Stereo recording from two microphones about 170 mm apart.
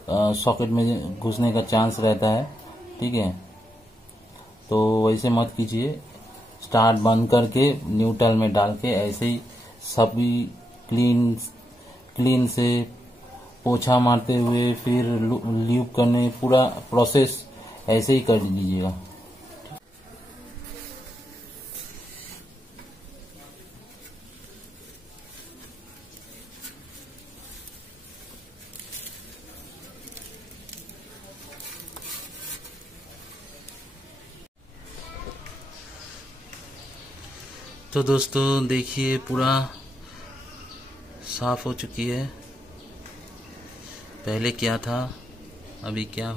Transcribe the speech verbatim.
Socket में घुसने का चांस रहता है, ठीक है। तो वैसे मत कीजिए, स्टार्ट बंद करके न्यूट्रल में डाल के ऐसे ही सभी क्लीन क्लीन से पोछा मारते हुए फिर ल्यूब करने, पूरा प्रोसेस ऐसे ही कर लीजिएगा। तो दोस्तों देखिए पूरा साफ हो चुकी है। पहले क्या था अभी क्या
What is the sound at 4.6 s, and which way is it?
Speech, 25° left (ahead or behind).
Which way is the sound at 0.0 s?
20° left (ahead or behind).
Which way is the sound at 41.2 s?
5° right (ahead or behind).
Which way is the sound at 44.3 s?
5° right (ahead or behind).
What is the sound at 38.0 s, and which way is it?
Mantra, 5° right (ahead or behind).